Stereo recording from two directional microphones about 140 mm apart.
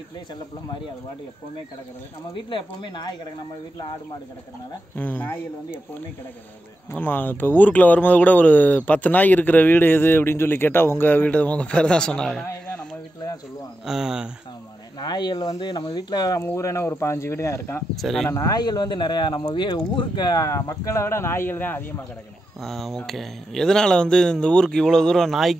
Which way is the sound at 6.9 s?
15° left (ahead or behind).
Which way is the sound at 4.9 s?
10° left (ahead or behind).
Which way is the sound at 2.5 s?
35° left (ahead or behind).